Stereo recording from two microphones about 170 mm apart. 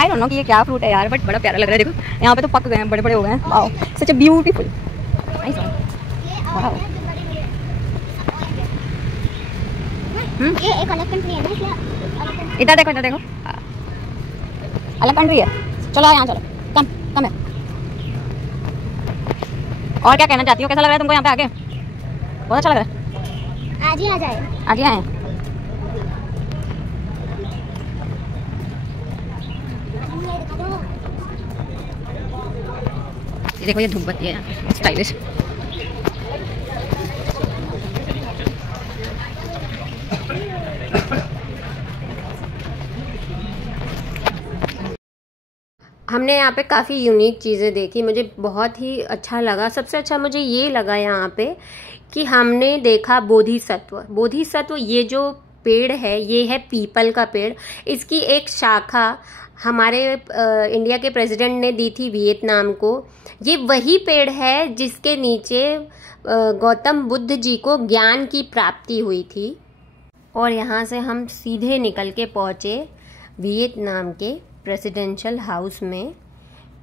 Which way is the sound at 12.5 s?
10° right (ahead or behind).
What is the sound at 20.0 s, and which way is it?
Speech, centre (ahead or behind).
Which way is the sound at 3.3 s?
15° right (ahead or behind).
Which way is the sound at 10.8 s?
25° right (ahead or behind).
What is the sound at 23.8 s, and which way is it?
Speech, 30° right (ahead or behind).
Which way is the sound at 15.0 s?
20° right (ahead or behind).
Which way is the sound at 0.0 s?
Centre (ahead or behind).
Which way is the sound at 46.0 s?
15° left (ahead or behind).